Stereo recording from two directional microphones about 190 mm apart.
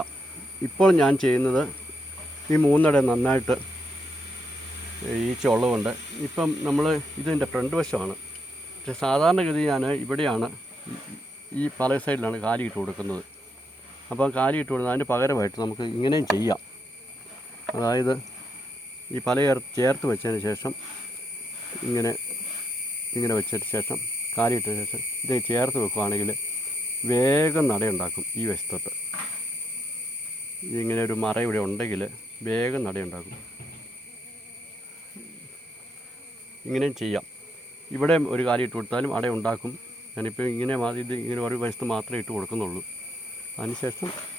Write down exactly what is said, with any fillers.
ഇപ്പോൾ ഞാൻ ചെയ്യുന്നത് ഈ മൂന്നിട നന്നായിട്ട് ഈച്ച ഉള്ളതുകൊണ്ട് ഇപ്പം നമ്മൾ ഇതിൻ്റെ ഫ്രണ്ട് വശമാണ്. പക്ഷേ സാധാരണഗതി ഞാൻ ഇവിടെയാണ് ഈ പല സൈഡിലാണ് കാലിയിട്ട് കൊടുക്കുന്നത്. അപ്പോൾ കാലിയിട്ട് കൊടുക്കുന്നത് അതിന് പകരമായിട്ട് നമുക്ക് ഇങ്ങനെയും ചെയ്യാം. അതായത് ഈ പല ചേർത്ത് വെച്ചതിന് ശേഷം ഇങ്ങനെ ഇങ്ങനെ വെച്ചതിന് ശേഷം കാലിയിട്ടതിന് ശേഷം ഇത് ചേർത്ത് വെക്കുകയാണെങ്കിൽ വേഗം നടയുണ്ടാക്കും. ഈ വശത്തോട്ട് ഇങ്ങനെ ഒരു മറ ഇവിടെ ഉണ്ടെങ്കിൽ വേഗം നടയുണ്ടാക്കും. ഇങ്ങനെയും ചെയ്യാം. ഇവിടെ ഒരു കാലി ഇട്ട് കൊടുത്താലും അട ഉണ്ടാക്കും. ഞാനിപ്പോൾ ഇങ്ങനെ ഇത് ഇങ്ങനെ ഒരു വശത്ത് മാത്രമേ ഇട്ട് കൊടുക്കുന്നുള്ളൂ. അതിനുശേഷം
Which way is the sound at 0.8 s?
5° left (ahead or behind).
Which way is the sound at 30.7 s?
10° left (ahead or behind).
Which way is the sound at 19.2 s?
10° left (ahead or behind).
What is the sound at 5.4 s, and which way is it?
Speech, centre (ahead or behind).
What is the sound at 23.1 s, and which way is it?
Speech, 15° left (ahead or behind).